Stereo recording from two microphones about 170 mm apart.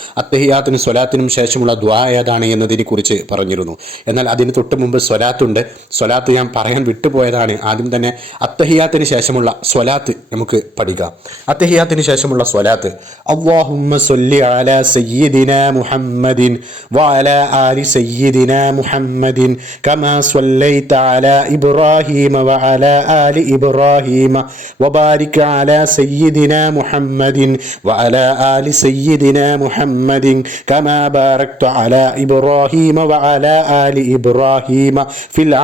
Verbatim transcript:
അത്തഹിയാത്തിനും സ്വലാത്തിനും ശേഷമുള്ള ദുആ ഏതാണ് എന്നതിനെ കുറിച്ച് പറഞ്ഞിരുന്നു. എന്നാൽ അതിന് തൊട്ട് മുമ്പ് സ്വലാത്തുണ്ട്. സ്വലാത്ത് ഞാൻ പറയാൻ വിട്ടുപോയതാണ്. ആദ്യം തന്നെ അത്തഹിയാത്തിന് ശേഷമുള്ള സ്വലാത്ത് നമുക്ക് പഠിക്കാം. അത്തഹിയാത്തിന് ശേഷമുള്ള സ്വലാത്ത് അല്ലാഹുമ്മ സ്വല്ലി അലാ സയ്യിദിനാ മുഹമ്മദിൻ വഅലാ ആലി സയ്യിദിനാ മുഹമ്മദിൻ കമാ സ്വല്ലൈത അലാ ഇബ്രാഹീമ വഅലാ ആലി ഇബ്രാഹീമ വബാരിക അലാ സയ്യിദിനാ മുഹമ്മദിൻ വഅലാ ആലി സയ്യിദിനാ മുഹമ്മദിൻ കമാ ബാരക്ത അലാ ഇബ്രാഹീമ വഅലാ ആലി ഇബ്രാഹീമ ഫിൽ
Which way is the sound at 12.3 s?
15° right (ahead or behind).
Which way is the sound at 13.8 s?
45° right (ahead or behind).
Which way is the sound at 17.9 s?
45° right (ahead or behind).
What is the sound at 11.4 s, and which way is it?
Speech, 10° right (ahead or behind).